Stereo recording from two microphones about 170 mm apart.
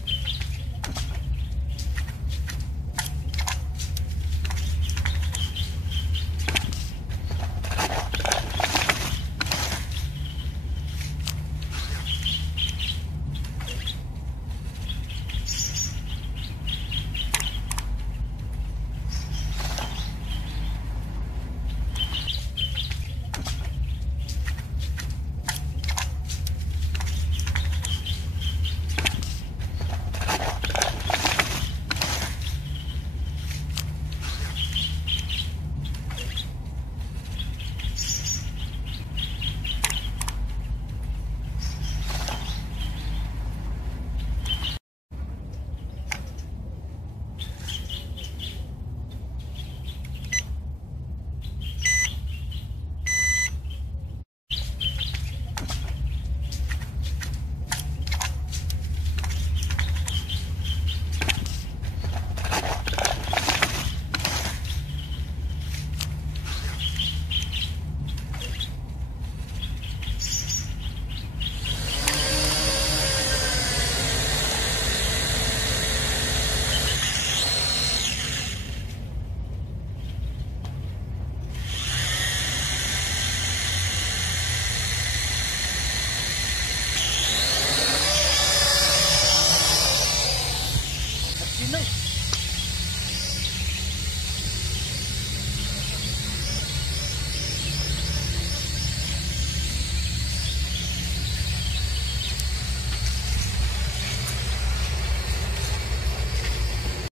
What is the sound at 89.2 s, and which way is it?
Music, 25° left (ahead or behind).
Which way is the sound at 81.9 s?
10° left (ahead or behind).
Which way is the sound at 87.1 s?
10° left (ahead or behind).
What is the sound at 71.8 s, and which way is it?
Music, 10° left (ahead or behind).